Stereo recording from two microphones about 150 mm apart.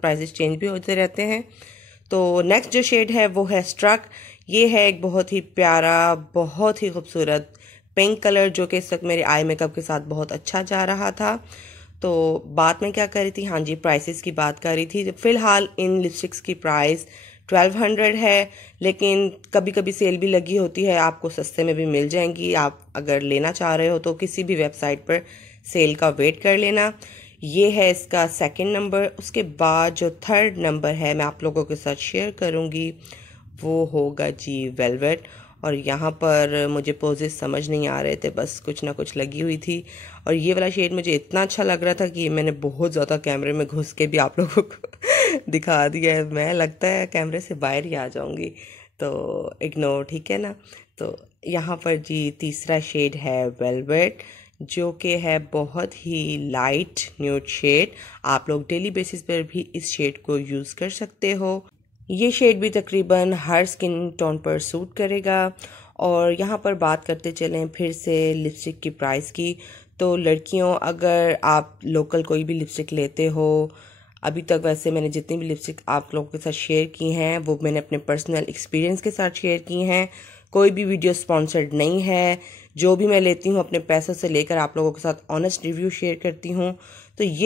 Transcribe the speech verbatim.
Prices change भी होते रहते हैं। तो नेक्स्ट जो शेड है वो है स्ट्रक। ये है एक बहुत ही प्यारा, बहुत ही खूबसूरत पिंक कलर, जो कि इस वक्त मेरे आई मेकअप के साथ बहुत अच्छा जा रहा था। तो बात में क्या कर रही थी, हाँ जी, प्राइसेस की बात कर रही थी। फ़िलहाल इन लिपस्टिक्स की प्राइस ट्वेल्व हंड्रेड है, लेकिन कभी कभी सेल भी लगी होती है, आपको सस्ते में भी मिल जाएंगी। आप अगर लेना चाह रहे हो तो किसी भी वेबसाइट पर सेल का वेट कर लेना। ये है इसका सेकंड नंबर। उसके बाद जो थर्ड नंबर है मैं आप लोगों के साथ शेयर करूँगी वो होगा जी वेलवेट। और यहाँ पर मुझे पोजेस समझ नहीं आ रहे थे, बस कुछ ना कुछ लगी हुई थी। और ये वाला शेड मुझे इतना अच्छा लग रहा था कि मैंने बहुत ज़्यादा कैमरे में घुस के भी आप लोगों को दिखा दिया है। मैं लगता है कैमरे से बाहर ही आ जाऊँगी, तो इग्नोर, ठीक है ना। तो यहाँ पर जी तीसरा शेड है वेलवेट, जो कि है बहुत ही लाइट न्यूड शेड। आप लोग डेली बेसिस पर भी इस शेड को यूज़ कर सकते हो। ये शेड भी तकरीबन हर स्किन टोन पर सूट करेगा। और यहाँ पर बात करते चलें फिर से लिपस्टिक की प्राइस की। तो लड़कियों, अगर आप लोकल कोई भी लिपस्टिक लेते हो, अभी तक वैसे मैंने जितनी भी लिपस्टिक आप लोगों के साथ शेयर की हैं वो मैंने अपने पर्सनल एक्सपीरियंस के साथ शेयर की हैं। कोई भी वीडियो स्पॉन्सर्ड नहीं है। जो भी मैं लेती हूँ अपने पैसों से लेकर आप लोगों के साथ ऑनेस्ट रिव्यू शेयर करती हूँ। तो ये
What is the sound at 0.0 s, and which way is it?
A man's voice, 10° left (ahead or behind).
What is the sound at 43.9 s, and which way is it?
Speech, 20° left (ahead or behind).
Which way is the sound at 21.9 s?
15° left (ahead or behind).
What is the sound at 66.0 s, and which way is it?
Speech, 15° left (ahead or behind).